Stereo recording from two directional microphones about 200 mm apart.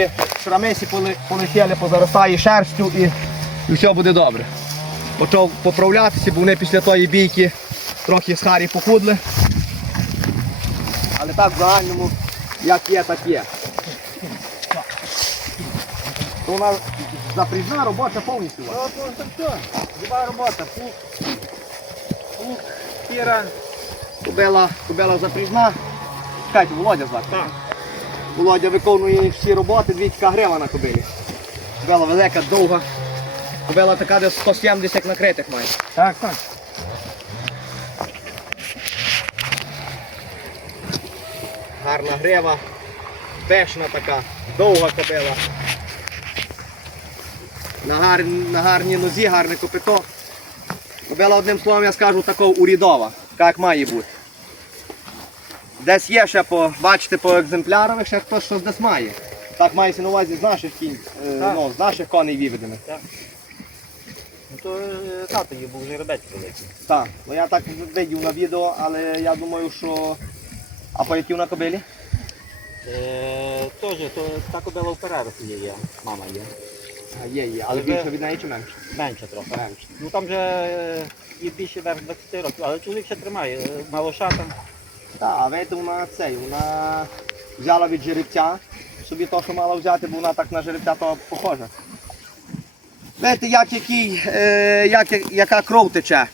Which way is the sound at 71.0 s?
10° right (ahead or behind).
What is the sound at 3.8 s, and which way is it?
Speech, 55° right (ahead or behind).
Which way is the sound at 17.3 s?
20° right (ahead or behind).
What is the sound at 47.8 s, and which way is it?
Speech, 60° right (ahead or behind).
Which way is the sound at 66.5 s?
45° right (ahead or behind).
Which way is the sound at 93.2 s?
15° right (ahead or behind).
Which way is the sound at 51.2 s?
50° right (ahead or behind).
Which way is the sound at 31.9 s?
45° right (ahead or behind).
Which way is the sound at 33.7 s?
60° right (ahead or behind).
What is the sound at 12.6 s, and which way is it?
Speech, 15° right (ahead or behind).